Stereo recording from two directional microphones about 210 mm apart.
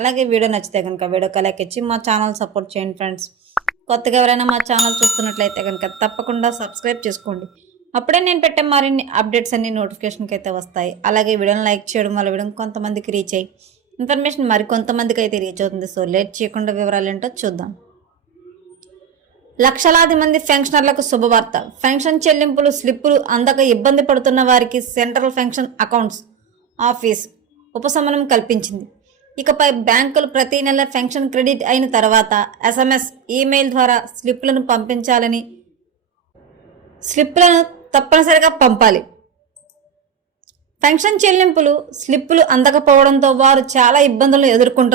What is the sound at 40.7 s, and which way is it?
A woman's voice, 35° right (ahead or behind).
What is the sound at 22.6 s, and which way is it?
A woman's voice, 35° right (ahead or behind).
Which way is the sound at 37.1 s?
35° right (ahead or behind).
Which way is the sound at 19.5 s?
40° right (ahead or behind).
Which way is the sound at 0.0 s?
35° right (ahead or behind).